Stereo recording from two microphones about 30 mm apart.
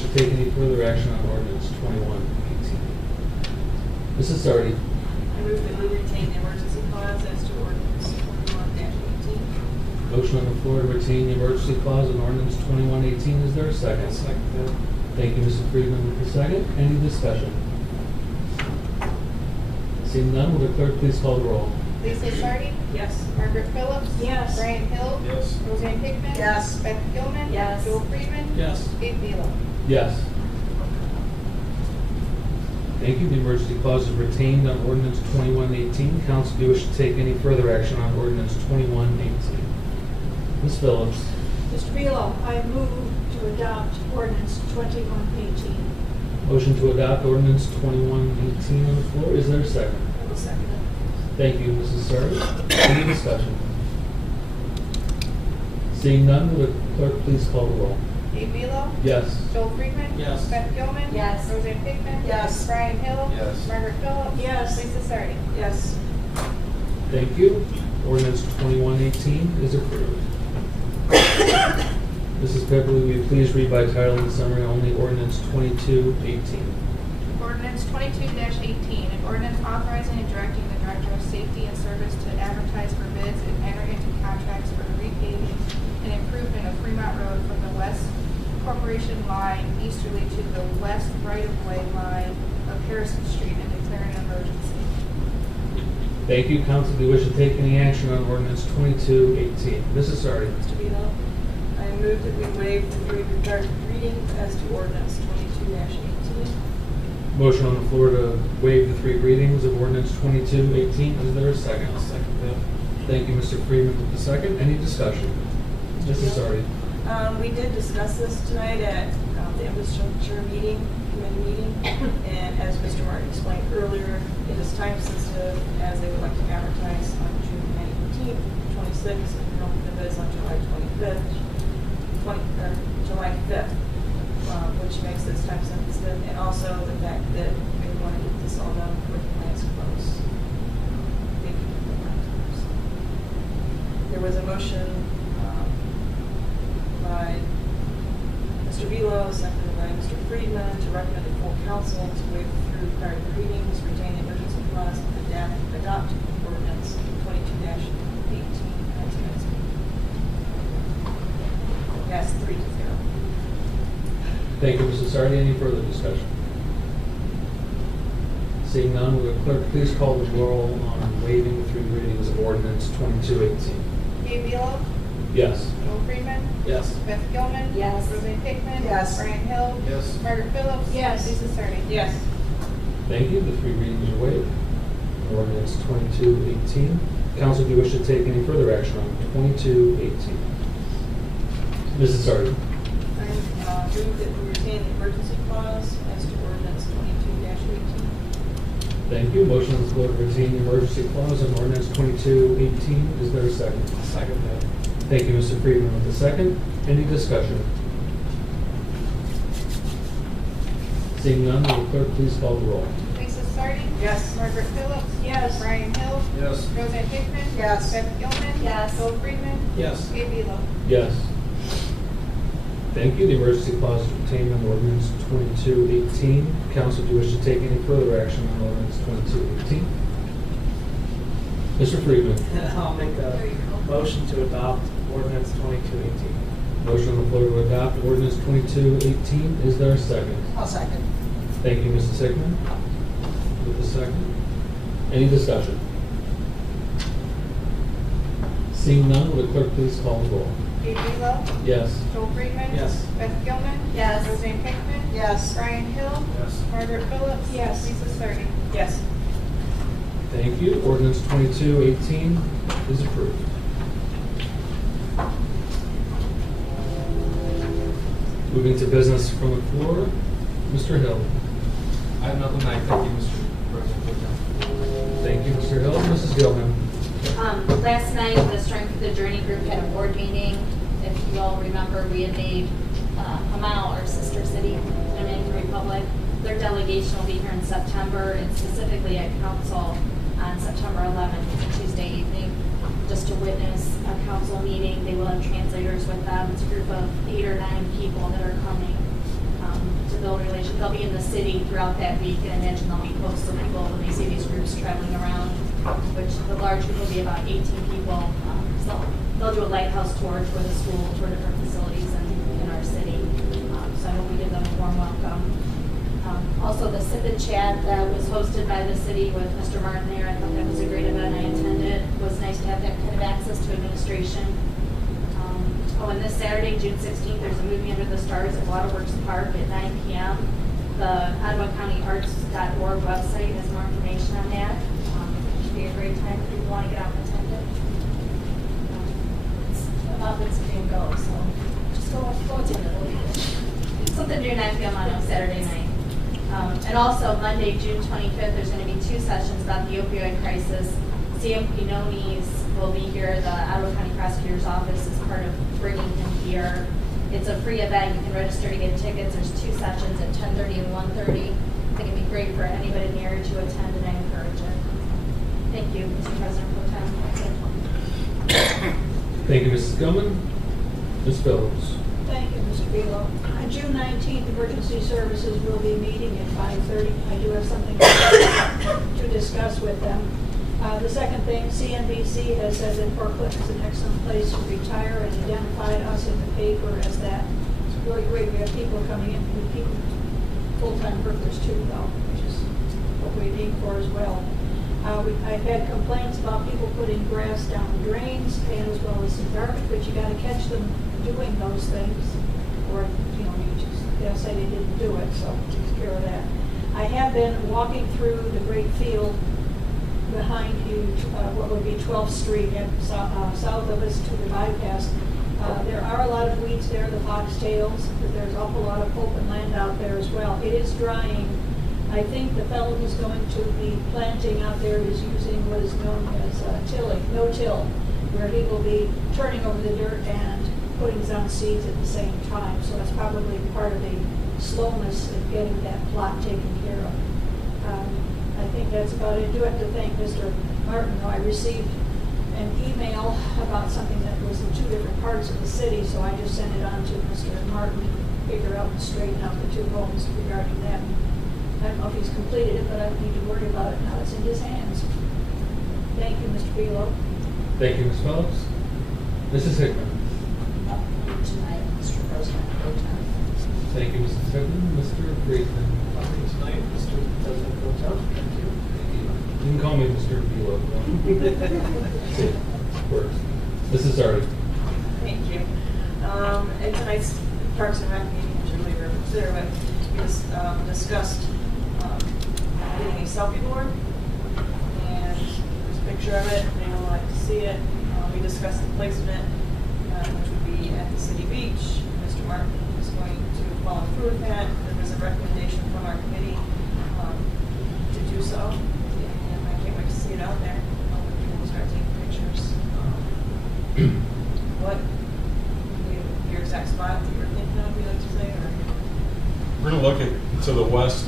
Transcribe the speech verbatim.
To take any further action on ordinance twenty-one eighteen. Missus Sardi. I move that we retain the emergency clause as to ordinance twenty-one eighteen. Motion on the floor to retain the emergency clause in ordinance twenty-one eighteen. Is there a second? Second. Thank you, Mister Friedman, with the second. Any discussion? Seeing none, will the clerk please call the roll? Lisa Sardi? Yes. Margaret Phillips? Yes. Brian Hill? Yes. Roseanne Hickman? Yes. Beth Gilman? Yes. Joel Friedman? Yes. Gabe Vila? Yes. Thank you. The emergency clause is retained on ordinance twenty-one eighteen. Council, do you wish to take any further action on ordinance twenty-one eighteen? Miz Phillips. Mister Vila, I move to adopt ordinance twenty-one eighteen. Motion to adopt ordinance twenty-one eighteen on the floor. Is there a second? I will second it. Thank you, Missus Sardi. Any discussion? Seeing none, will the clerk please call the roll? Gabe Vila? Yes. Joel Friedman? Yes. Beth Gilman? Yes. Roseanne Hickman? Yes. Brian Hill? Yes. Margaret Phillips? Yes. Lisa Sardi? Yes. Thank you. Ordinance twenty-one eighteen is approved. Missus Pepperly, will you please read by title and summary only ordinance twenty-two eighteen? Ordinance twenty-two eighteen, an ordinance authorizing and directing the Director of Safety and Service to advertise for bids and enter into contracts for the repaving and improvement of Fremont Road from the West Corporation line easterly to the west right-of-way line of Harrison Street and declaring an emergency. Thank you. Council, do you wish to take any action on ordinance twenty-two eighteen? Missus Sardi. Mister Vila, I move that we waive the reading as to ordinance twenty-two eighteen. Motion on the floor to waive the three readings of ordinance twenty-two eighteen. Is there a second? I'll second that. Thank you, Mister Freeman, with the second. Any discussion? Missus Sardi. Um, we did discuss this tonight at um, the infrastructure meeting, committee meeting, and as Mister Martin explained earlier, it is time sensitive as they would like to advertise on June nineteenth, twenty-sixth, and open the bids on July twenty-fifth, twenty, or July fifth, um, which makes this time sensitive, and also the fact that we want to get this all done before the plants close. There was a motion by Mister Vila, seconded by Mister Friedman, to recommend the full council to waive through prior readings, retain the emergency clause, and adapt, adopt ordinance twenty-two eighteen as tonight's meeting. Yes, three to zero. Thank you, Missus Sardi. Any further discussion? Seeing none, will the clerk please call the roll on waiving three readings of ordinance twenty-two eighteen? Gabe Vila? Yes. Joel Friedman? Yes. Beth Gilman? Yes. Roseanne Hickman? Yes. Brian Hill? Yes. Margaret Phillips? Yes. Lisa Sardi? Yes. Thank you. The three readings are waived. Ordinance twenty-two eighteen. Council, do you wish to take any further action on twenty-two eighteen? Missus Sardi. I uh, move that we retain the emergency clause as to ordinance twenty-two eighteen. Thank you. Motion on the floor to retain the emergency clause on ordinance twenty-two eighteen. Is there a second? I'll second that. Thank you, Mister Friedman, with the second. Any discussion? Seeing none, will the clerk please call the roll? Lisa Sardi? Yes. Margaret Phillips? Yes. Brian Hill? Yes. Roseanne Hickman? Yes. Beth Gilman? Yes. Joel Friedman? Yes. Gabe Vila? Yes. Thank you. The emergency clause is retained on ordinance twenty-two eighteen. Council, do you wish to take any further action on ordinance twenty-two eighteen? Mister Friedman. I'll make a motion to adopt ordinance twenty-two eighteen. Motion on the floor to adopt ordinance twenty-two eighteen. Is there a second? I'll second. Thank you, Missus Hickman. With the second. Any discussion? Seeing none, will the clerk please call the roll? Gabe Vila? Yes. Joel Friedman? Yes. Beth Gilman? Yes. Roseanne Hickman? Yes. Brian Hill? Yes. Margaret Phillips? Yes. Lisa Sardi? Yes. Thank you. Ordinance twenty-two eighteen is approved. Moving to business from the floor, Mister Hill. I have nothing tonight. Thank you, Mister President. Thank you, Mister Hill. Missus Gilman. Um, last night, the Strength of the Journey group had a board meeting. If you all remember, we had made uh, Hamel our sister city in the Dominican Republic. Their delegation will be here in September, and specifically at council on September eleventh, Tuesday evening, just to witness a council meeting. They will have translators with them. It's a group of eight or nine people that are coming um, to build relations. They'll be in the city throughout that week, and I imagine they'll be close to people when they see these groups traveling around, which the large group will be about eighteen people. Um, so they'll do a lighthouse tour for the school, tour different facilities in, in our city. Um, so I hope we give them a warm welcome. Um, also, the Sip and Chat that was hosted by the city with Mister Martin there, I thought that was a great event. I attended. It was nice to have that kind of access to administration. Um, oh, and this Saturday, June sixteenth, there's a movie Under the Stars at Waterworks Park at nine p m The Ottawa County Arts dot org website has more information on that. Um, it should be a great time if people want to get out and attend it. Um, it's about this game go, so just go, go attend it. Something to do nine p m on a Saturday night. Um, and also Monday, June twenty-fifth, there's going to be two sessions about the opioid crisis. Sam Quinones will be here. The Ottawa County Prosecutor's Office is part of bringing him here. It's a free event. You can register to get tickets. There's two sessions at ten thirty and one thirty. I think it'd be great for anybody near to attend, and I encourage it. Thank you, Mister President Pro Tem. Thank you, Missus Gilman. Miz Phillips. Thank you, Mister Bealow. On June nineteenth, Emergency Services will be meeting at five thirty. I do have something to discuss with them. Uh, the second thing, C N B C has said that Port Clinton is an excellent place to retire and identified us in the paper as that. It's really great. We have people coming in, people, full-time workers too, though, which is what we need for as well. Uh, we, I've had complaints about people putting grass down drains and as well as some garbage, but you got to catch them doing those things, or you know, you just they'll say they didn't do it, so take care of that. I have been walking through the great field behind you, uh, what would be twelfth street and so, uh, south of us to the bypass. Uh, there are a lot of weeds there, the foxtails, but there's an awful lot of open land out there as well. It is drying. I think the fellow who's going to be planting out there is using what is known as uh, tilling, no-till, where he will be turning over the dirt and putting down seeds at the same time. So that's probably part of the slowness of getting that plot taken care of. Um, I think that's about it. I do have to thank Mister Martin. I received an email about something that was in two different parts of the city, so I just sent it on to Mister Martin to figure out and straighten out the two homes regarding that. I don't know if he's completed it, but I don't need to worry about it now. It's in his hands. Thank you, Mister Bealow. Thank you, Miz Phillips. Missus Hickman. Nothing tonight, Mister President Pro Tem. Thank you, Missus Hickman. Mister Friedman. Nothing tonight, Mister President Pro Tem. Thank you. You can call me Mister Bealow. Works. Missus Sardi. Thank you. Um, and tonight's Parks and Rec meeting, as you later consider, but is um, discussed um, getting a selfie board, and there's a picture of it. If anyone would like to see it, uh, we discussed the placement, uh, which would be at the City Beach. Mister Martin is going to follow through with that. There was a recommendation from our committee um, to do so. See it out there. People will start taking pictures. Um, what your exact spot that you were thinking of, you like to say, or we're going to look at to the west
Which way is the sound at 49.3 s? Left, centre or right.
Centre.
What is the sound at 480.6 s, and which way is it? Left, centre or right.
Speech, centre.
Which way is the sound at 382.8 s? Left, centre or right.
Centre.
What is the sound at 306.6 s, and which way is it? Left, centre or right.
A woman's voice, centre.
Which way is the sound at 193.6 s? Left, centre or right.
Centre.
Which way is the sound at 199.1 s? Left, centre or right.
Centre.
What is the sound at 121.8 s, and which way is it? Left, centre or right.
Speech, centre.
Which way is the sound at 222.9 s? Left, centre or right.
Centre.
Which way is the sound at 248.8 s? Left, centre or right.
Centre.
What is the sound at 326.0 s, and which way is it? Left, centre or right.
Vehicle, centre.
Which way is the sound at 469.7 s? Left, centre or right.
Centre.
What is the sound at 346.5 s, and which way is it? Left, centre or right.
A woman's voice, centre.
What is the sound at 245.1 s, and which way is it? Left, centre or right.
A man's voice, centre.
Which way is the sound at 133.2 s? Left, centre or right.
Centre.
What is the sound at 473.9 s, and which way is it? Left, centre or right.
Speech, centre.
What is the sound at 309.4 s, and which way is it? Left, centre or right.
A woman's voice, centre.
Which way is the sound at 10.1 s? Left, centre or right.
Centre.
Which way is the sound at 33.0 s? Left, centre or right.
Centre.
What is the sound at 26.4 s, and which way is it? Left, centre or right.
Speech, centre.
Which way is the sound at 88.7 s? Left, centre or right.
Centre.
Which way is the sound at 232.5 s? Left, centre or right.
Centre.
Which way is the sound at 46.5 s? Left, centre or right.
Centre.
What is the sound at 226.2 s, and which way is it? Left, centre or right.
Speech, centre.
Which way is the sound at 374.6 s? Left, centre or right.
Centre.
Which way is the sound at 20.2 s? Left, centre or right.
Centre.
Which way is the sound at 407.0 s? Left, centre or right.
Centre.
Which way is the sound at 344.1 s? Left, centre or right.
Centre.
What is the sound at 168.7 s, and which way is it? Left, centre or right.
Speech, centre.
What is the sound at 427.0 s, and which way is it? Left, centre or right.
Speech, centre.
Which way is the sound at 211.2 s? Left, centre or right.
Centre.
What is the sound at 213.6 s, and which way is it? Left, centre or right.
A man's voice, centre.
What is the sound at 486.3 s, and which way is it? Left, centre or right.
Speech, centre.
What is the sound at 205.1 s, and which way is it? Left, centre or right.
A man's voice, centre.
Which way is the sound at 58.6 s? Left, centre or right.
Centre.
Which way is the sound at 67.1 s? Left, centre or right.
Centre.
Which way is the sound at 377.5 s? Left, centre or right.
Centre.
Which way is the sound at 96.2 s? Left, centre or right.
Centre.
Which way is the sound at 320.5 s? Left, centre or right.
Centre.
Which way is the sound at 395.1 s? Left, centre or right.
Centre.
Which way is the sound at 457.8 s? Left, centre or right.
Centre.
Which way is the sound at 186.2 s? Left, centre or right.
Centre.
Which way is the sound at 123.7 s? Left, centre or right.
Centre.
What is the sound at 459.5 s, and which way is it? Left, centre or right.
A woman's voice, centre.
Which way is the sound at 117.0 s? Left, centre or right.
Centre.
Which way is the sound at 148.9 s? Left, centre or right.
Centre.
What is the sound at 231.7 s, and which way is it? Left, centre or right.
Speech, centre.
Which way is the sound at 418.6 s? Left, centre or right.
Centre.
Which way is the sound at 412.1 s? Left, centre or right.
Centre.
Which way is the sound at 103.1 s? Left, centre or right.
Centre.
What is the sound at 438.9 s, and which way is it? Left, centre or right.
Speech, centre.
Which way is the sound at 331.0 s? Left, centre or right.
Centre.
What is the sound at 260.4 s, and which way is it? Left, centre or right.
Speech, centre.